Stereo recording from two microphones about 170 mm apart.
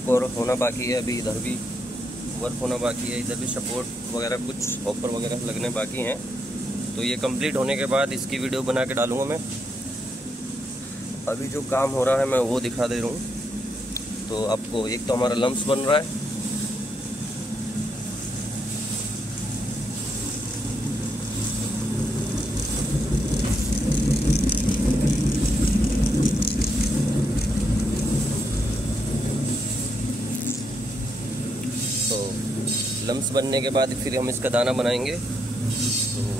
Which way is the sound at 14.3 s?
25° left (ahead or behind).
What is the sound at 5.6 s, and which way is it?
Speech, 5° left (ahead or behind).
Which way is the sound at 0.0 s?
15° left (ahead or behind).